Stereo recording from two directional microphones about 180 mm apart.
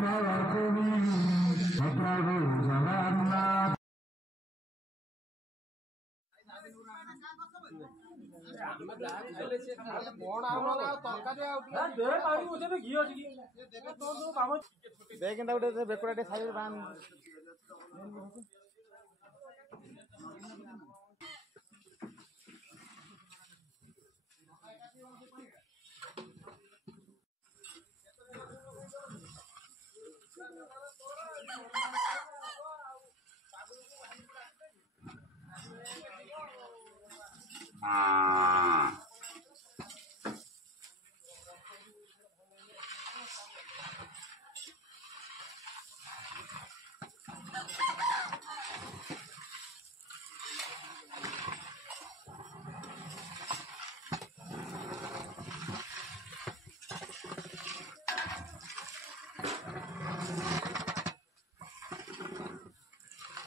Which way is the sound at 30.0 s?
15° right (ahead or behind).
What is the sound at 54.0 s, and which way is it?
Roaring cats, 20° right (ahead or behind).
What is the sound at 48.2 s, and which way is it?
Chicken, 20° right (ahead or behind).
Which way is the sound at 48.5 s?
20° right (ahead or behind).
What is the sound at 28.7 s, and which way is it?
Music, centre (ahead or behind).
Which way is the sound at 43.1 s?
20° right (ahead or behind).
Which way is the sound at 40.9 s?
20° right (ahead or behind).